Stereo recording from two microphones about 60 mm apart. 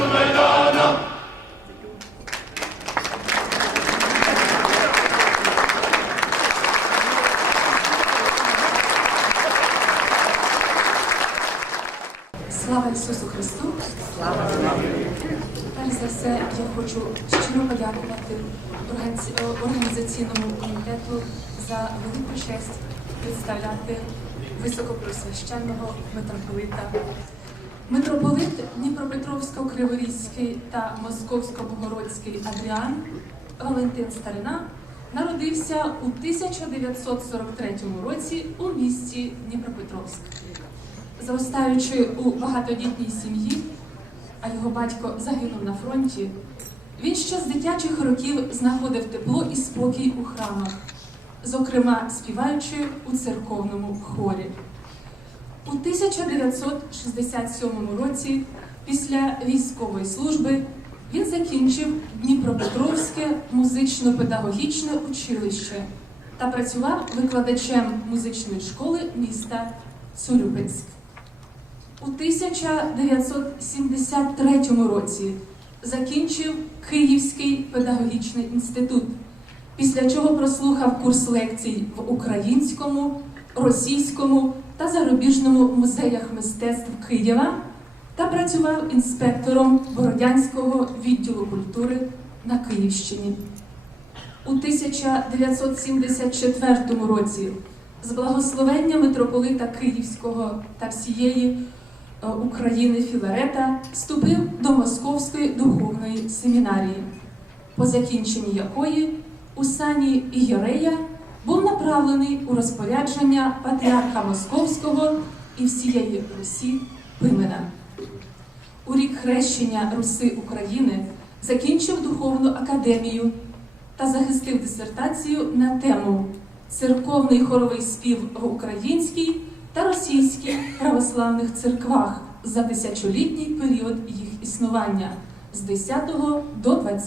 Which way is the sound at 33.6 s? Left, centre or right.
Centre.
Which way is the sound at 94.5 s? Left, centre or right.
Centre.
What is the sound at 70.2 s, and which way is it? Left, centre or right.
A woman's voice, centre.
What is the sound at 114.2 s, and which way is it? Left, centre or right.
A woman's voice, centre.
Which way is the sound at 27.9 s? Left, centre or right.
Centre.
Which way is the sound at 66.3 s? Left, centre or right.
Centre.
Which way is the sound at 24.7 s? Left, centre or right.
Centre.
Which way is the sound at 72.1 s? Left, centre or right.
Centre.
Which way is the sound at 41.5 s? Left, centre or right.
Centre.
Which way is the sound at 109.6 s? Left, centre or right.
Centre.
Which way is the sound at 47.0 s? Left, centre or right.
Centre.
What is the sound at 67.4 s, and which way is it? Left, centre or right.
A woman's voice, centre.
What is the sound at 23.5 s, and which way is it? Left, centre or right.
A woman's voice, centre.